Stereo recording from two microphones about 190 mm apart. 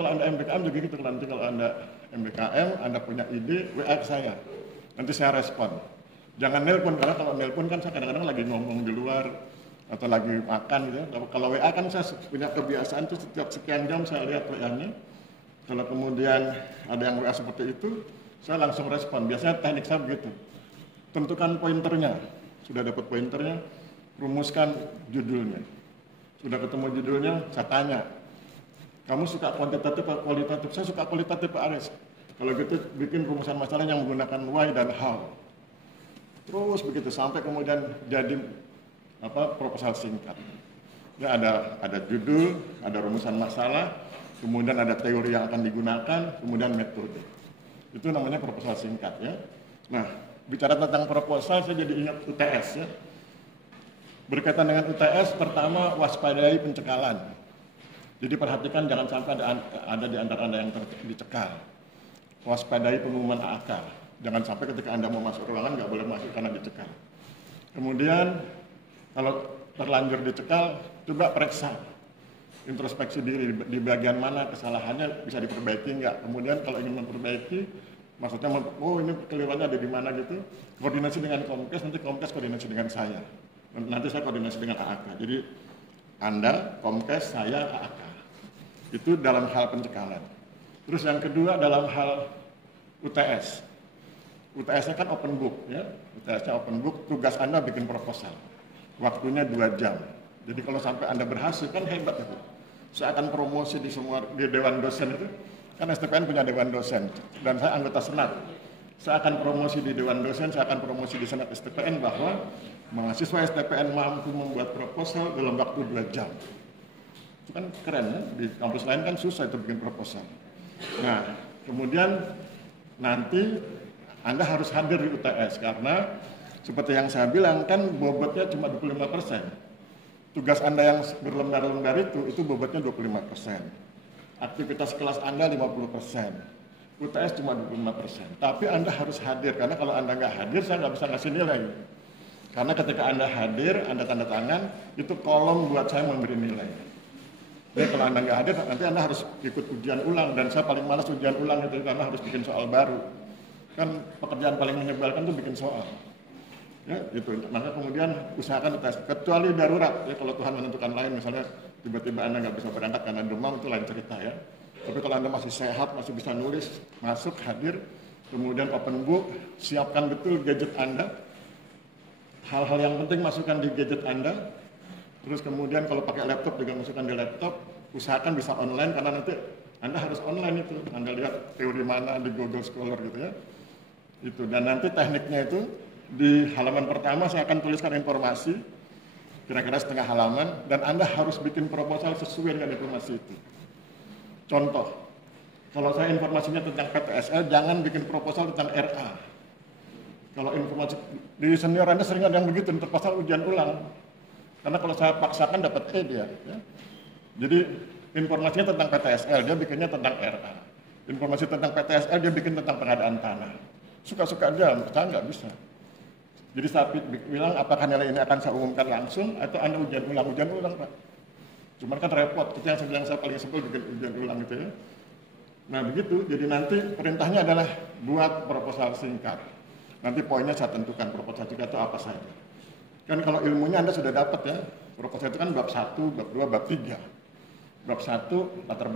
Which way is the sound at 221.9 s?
40° right (ahead or behind).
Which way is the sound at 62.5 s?
40° right (ahead or behind).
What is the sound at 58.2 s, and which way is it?
A man's voice, 40° right (ahead or behind).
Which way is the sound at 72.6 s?
40° right (ahead or behind).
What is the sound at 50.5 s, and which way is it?
A man's voice, 35° right (ahead or behind).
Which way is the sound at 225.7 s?
50° right (ahead or behind).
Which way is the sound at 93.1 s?
40° right (ahead or behind).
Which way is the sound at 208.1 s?
45° right (ahead or behind).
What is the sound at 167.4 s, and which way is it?
A man's voice, 45° right (ahead or behind).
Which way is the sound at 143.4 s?
35° right (ahead or behind).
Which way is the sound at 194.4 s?
40° right (ahead or behind).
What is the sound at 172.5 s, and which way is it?
A man's voice, 45° right (ahead or behind).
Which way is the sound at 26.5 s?
50° right (ahead or behind).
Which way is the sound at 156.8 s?
45° right (ahead or behind).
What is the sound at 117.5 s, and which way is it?
A man's voice, 45° right (ahead or behind).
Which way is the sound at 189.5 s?
45° right (ahead or behind).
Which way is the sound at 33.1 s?
50° right (ahead or behind).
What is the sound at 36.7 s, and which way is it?
A man's voice, 35° right (ahead or behind).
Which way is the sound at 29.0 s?
45° right (ahead or behind).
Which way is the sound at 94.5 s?
40° right (ahead or behind).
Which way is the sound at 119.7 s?
40° right (ahead or behind).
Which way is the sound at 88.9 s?
45° right (ahead or behind).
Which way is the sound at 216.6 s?
45° right (ahead or behind).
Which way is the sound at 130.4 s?
40° right (ahead or behind).